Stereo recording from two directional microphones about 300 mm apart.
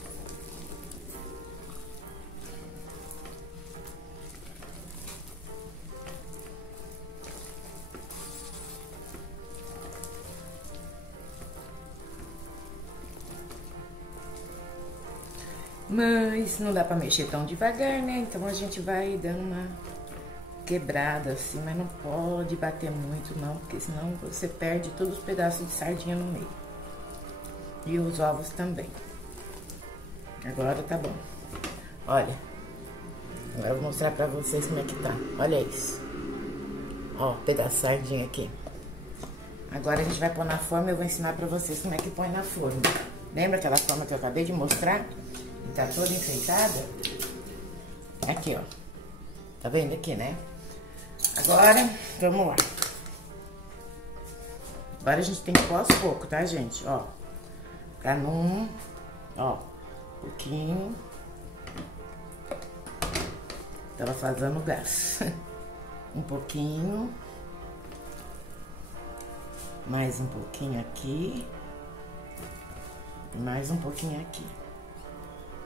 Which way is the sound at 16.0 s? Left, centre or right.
Centre.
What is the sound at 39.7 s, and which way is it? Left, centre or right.
Speech, centre.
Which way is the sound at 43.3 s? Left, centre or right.
Right.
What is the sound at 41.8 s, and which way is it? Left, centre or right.
Speech, right.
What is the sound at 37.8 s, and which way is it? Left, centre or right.
Speech, centre.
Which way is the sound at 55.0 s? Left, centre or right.
Centre.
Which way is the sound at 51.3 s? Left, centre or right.
Right.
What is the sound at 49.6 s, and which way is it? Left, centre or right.
Speech, centre.